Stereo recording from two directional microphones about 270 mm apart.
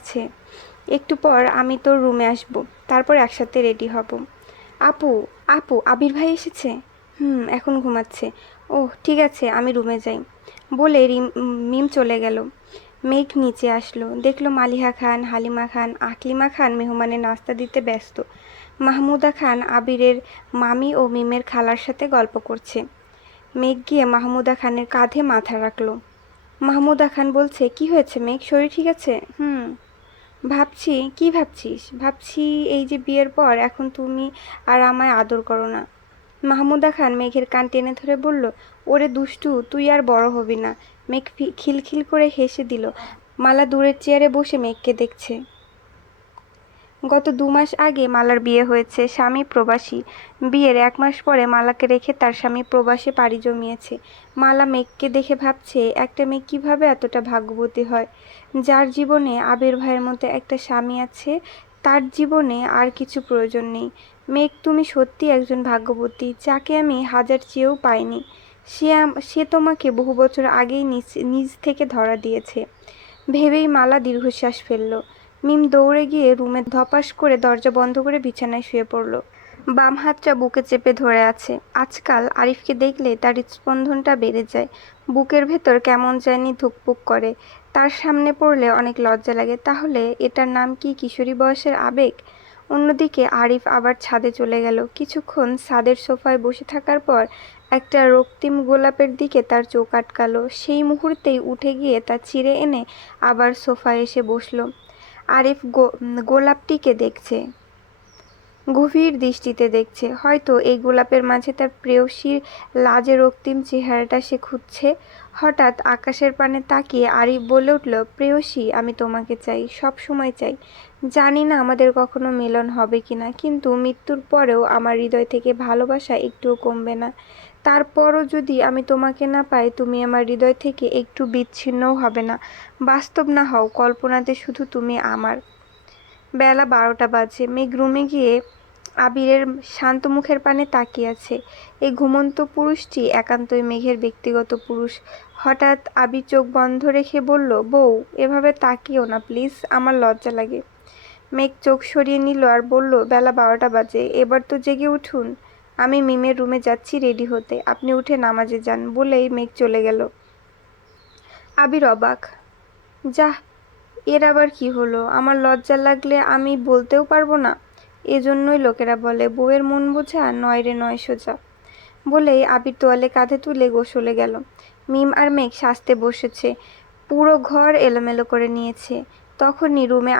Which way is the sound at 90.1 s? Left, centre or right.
Left.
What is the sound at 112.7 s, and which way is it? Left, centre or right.
A woman's voice, left.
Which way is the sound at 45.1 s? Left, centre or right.
Left.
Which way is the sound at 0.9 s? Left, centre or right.
Left.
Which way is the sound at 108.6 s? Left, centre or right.
Left.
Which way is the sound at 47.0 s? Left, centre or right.
Left.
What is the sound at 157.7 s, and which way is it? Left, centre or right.
Speech, left.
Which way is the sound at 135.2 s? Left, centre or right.
Left.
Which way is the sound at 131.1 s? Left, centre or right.
Left.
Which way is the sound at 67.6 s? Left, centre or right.
Left.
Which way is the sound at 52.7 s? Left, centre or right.
Left.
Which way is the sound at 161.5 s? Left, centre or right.
Left.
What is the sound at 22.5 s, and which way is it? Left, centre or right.
Speech, left.